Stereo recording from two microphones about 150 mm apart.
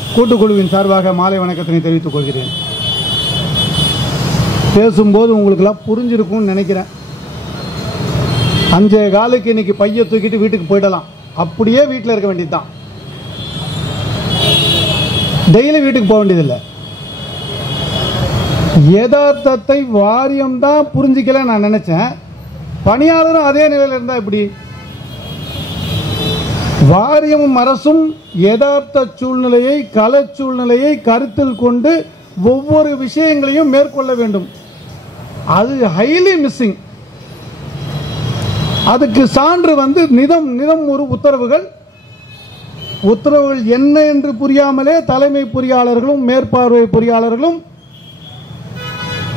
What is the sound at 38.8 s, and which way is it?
Speech, 25° left (ahead or behind).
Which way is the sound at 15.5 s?
20° left (ahead or behind).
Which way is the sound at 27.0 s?
25° left (ahead or behind).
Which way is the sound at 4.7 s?
25° left (ahead or behind).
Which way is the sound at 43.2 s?
20° left (ahead or behind).